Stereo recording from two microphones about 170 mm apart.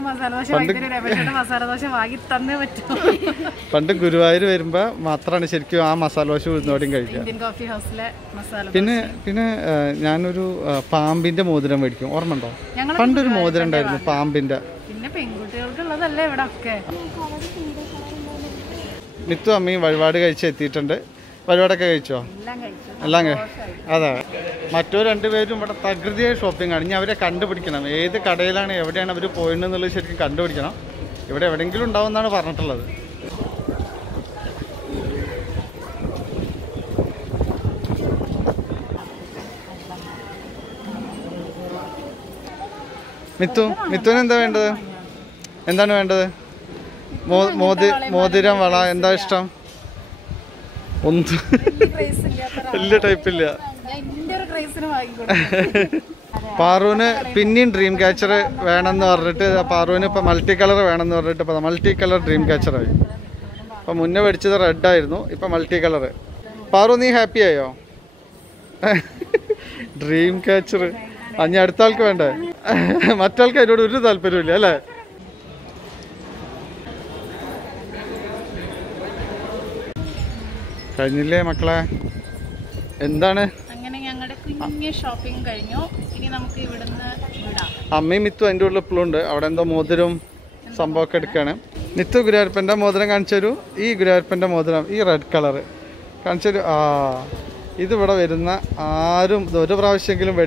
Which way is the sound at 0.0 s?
10° right (ahead or behind).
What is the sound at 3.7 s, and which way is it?
Speech, centre (ahead or behind).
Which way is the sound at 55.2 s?
Centre (ahead or behind).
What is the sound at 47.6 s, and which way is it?
Speech, centre (ahead or behind).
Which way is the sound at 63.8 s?
Centre (ahead or behind).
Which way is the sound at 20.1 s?
Centre (ahead or behind).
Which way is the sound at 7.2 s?
20° right (ahead or behind).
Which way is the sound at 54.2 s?
10° left (ahead or behind).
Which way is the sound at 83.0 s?
5° left (ahead or behind).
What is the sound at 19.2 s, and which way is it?
Speech, centre (ahead or behind).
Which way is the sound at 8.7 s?
Centre (ahead or behind).